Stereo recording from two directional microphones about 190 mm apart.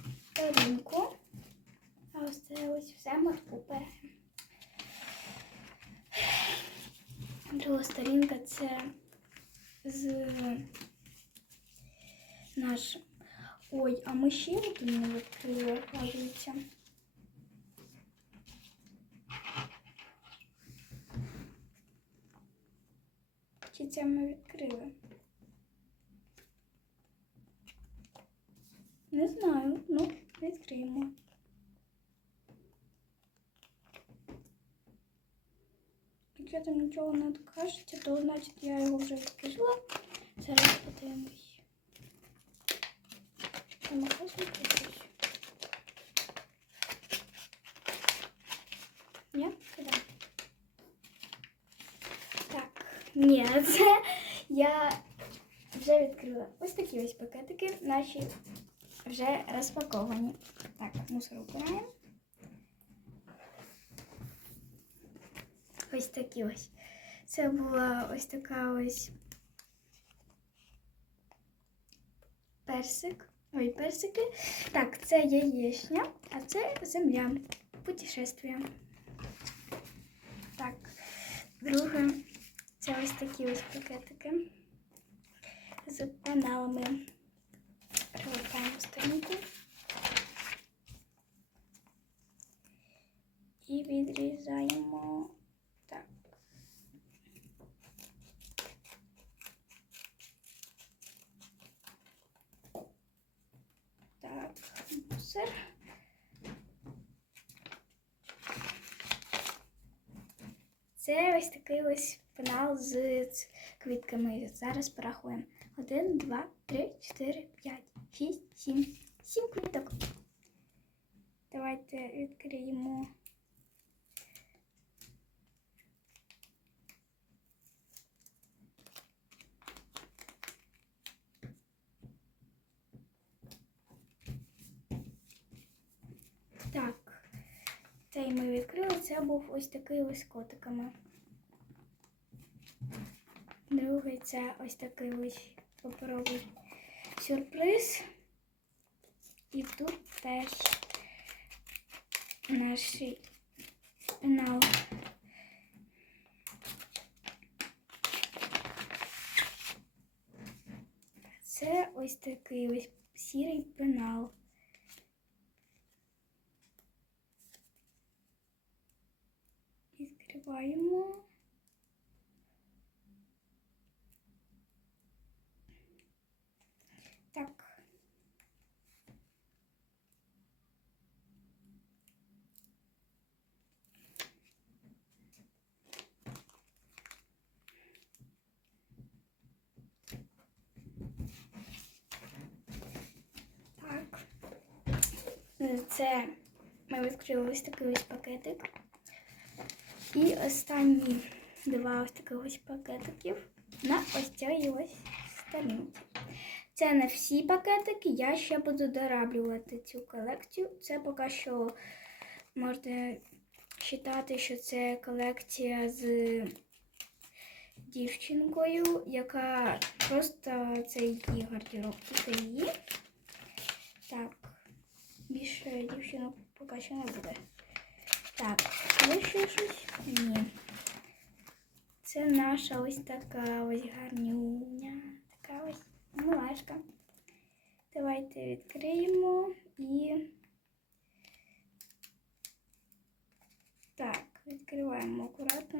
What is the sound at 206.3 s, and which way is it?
A woman's voice, 35° right (ahead or behind).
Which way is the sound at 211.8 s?
55° right (ahead or behind).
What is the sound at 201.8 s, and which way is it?
Speech, 35° right (ahead or behind).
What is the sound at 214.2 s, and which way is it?
Speech, 60° right (ahead or behind).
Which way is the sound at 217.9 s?
55° right (ahead or behind).